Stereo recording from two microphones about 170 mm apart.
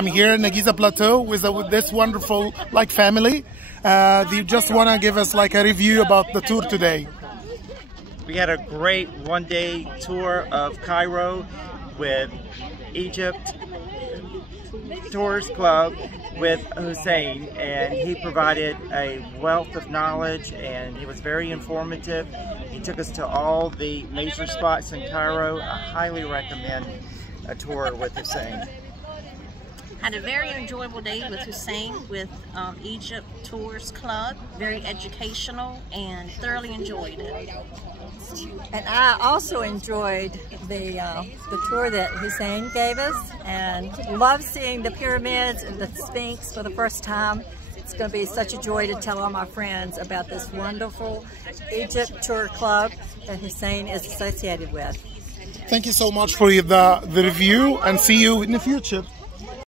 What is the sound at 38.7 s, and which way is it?
Speech, 15° right (ahead or behind).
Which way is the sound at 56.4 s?
Centre (ahead or behind).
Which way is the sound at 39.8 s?
15° right (ahead or behind).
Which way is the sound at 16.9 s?
10° left (ahead or behind).